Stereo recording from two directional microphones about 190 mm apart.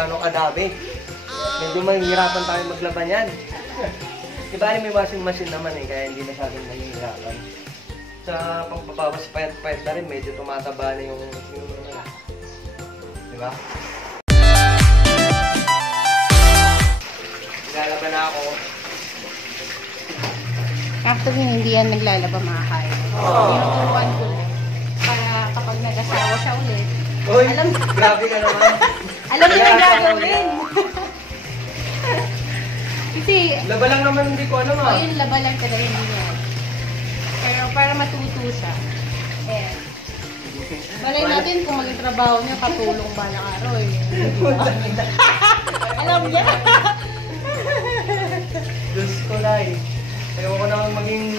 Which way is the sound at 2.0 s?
Centre (ahead or behind).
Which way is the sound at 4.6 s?
5° right (ahead or behind).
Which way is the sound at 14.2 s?
Centre (ahead or behind).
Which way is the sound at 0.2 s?
15° right (ahead or behind).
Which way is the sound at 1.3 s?
Centre (ahead or behind).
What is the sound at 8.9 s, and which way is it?
Speech, 5° right (ahead or behind).